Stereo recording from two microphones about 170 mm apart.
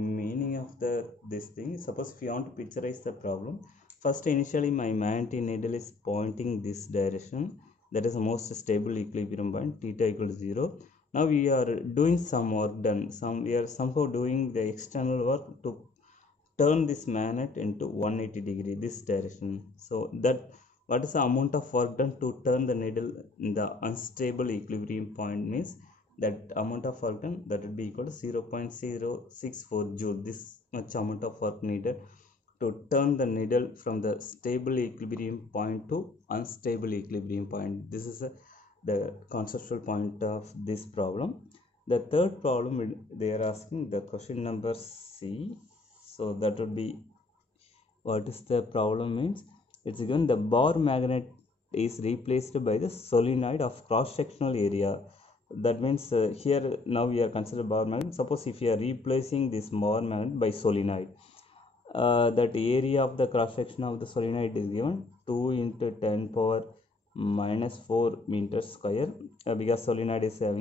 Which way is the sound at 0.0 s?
55° left (ahead or behind).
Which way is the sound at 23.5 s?
55° left (ahead or behind).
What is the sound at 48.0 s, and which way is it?
Speech, 35° left (ahead or behind).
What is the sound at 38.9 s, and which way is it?
A man's voice, 45° left (ahead or behind).